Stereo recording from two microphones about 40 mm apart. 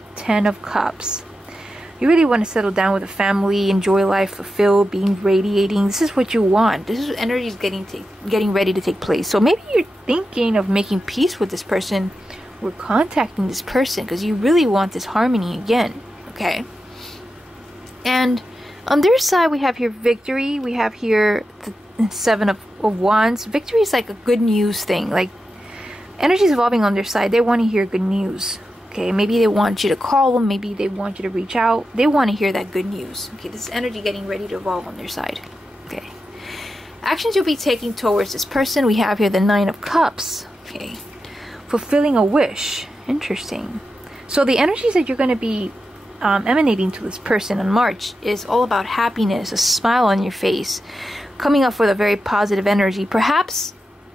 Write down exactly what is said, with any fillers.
Ten of Cups. You really want to settle down with a family, enjoy life, fulfill, being radiating. This is what you want. This is energy is getting to, getting ready to take place. So maybe you're thinking of making peace with this person or contacting this person because you really want this harmony again. Okay. And on their side, we have here victory. We have here the Seven of, of Wands. Victory is like a good news thing. Like energy is evolving on their side. They want to hear good news. Okay, maybe they want you to call them. Maybe they want you to reach out. They want to hear that good news. Okay, this is energy getting ready to evolve on their side. Okay. Actions you'll be taking towards this person. We have here the Nine of Cups. Okay. Fulfilling a wish. Interesting. So the energies that you're going to be um, emanating to this person in March is all about happiness, a smile on your face, coming up with a very positive energy. Perhaps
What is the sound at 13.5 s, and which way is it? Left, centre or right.
Speech, centre.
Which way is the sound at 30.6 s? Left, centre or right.
Centre.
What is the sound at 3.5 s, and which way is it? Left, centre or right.
Speech, centre.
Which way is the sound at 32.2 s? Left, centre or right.
Centre.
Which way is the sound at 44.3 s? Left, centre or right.
Centre.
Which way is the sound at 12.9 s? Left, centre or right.
Right.